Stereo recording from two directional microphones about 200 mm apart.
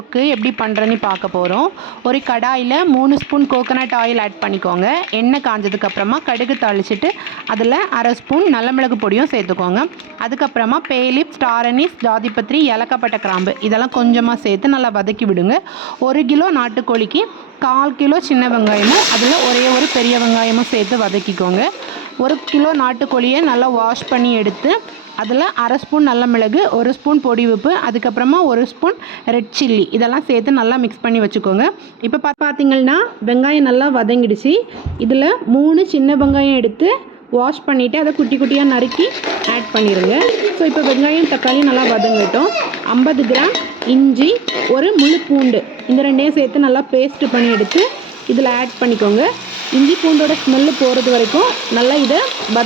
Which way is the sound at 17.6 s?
60° right (ahead or behind).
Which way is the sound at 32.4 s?
35° right (ahead or behind).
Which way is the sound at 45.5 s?
25° right (ahead or behind).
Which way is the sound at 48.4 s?
30° right (ahead or behind).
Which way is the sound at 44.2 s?
25° right (ahead or behind).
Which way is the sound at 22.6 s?
60° right (ahead or behind).